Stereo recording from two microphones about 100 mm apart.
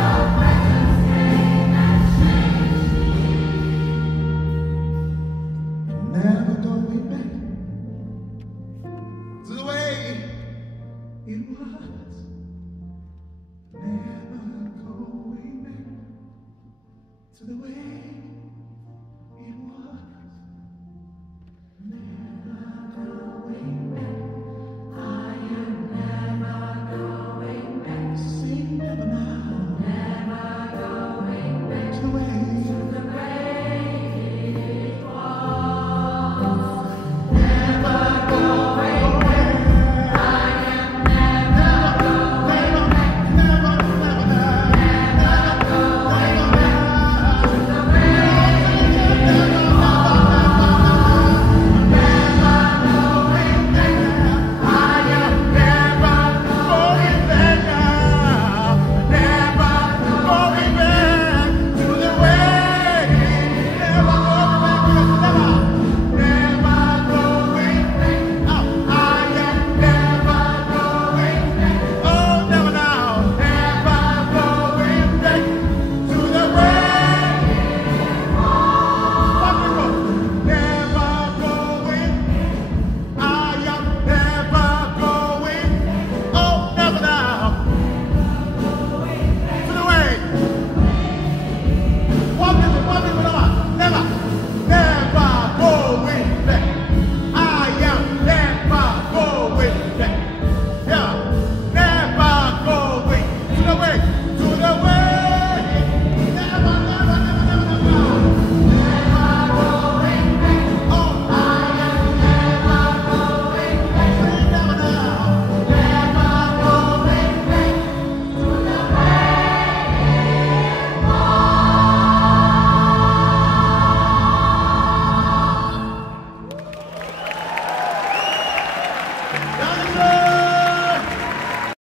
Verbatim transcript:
Never gonna be back to the way it was. Never going back to the way it was. Never going back. I am never going back. Say never now. Never going back to the way. To the way it was. Never going back. I am never going back. Never, never, never going back to the way it was. Never going back. I am never going back now. Never going back to the way. Never going back. Never, never going back. Oh, I am never going back. Oh, never now. Never going back to the way it was. Never going. I am never going. Oh, never now. To the way. One minute, one minute, never, never, never going back. I am never going back. Yeah, never going to the way, to the way. Never, never, never, never, never. Never going back. Oh, I am never going back. Say never now. Never going back to the way it was. Dankeschön.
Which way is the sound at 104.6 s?
20° left (ahead or behind).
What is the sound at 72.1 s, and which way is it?
Music, 20° left (ahead or behind).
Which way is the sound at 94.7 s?
25° left (ahead or behind).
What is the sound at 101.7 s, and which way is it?
Music, 15° left (ahead or behind).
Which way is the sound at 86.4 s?
15° left (ahead or behind).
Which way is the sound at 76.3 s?
25° left (ahead or behind).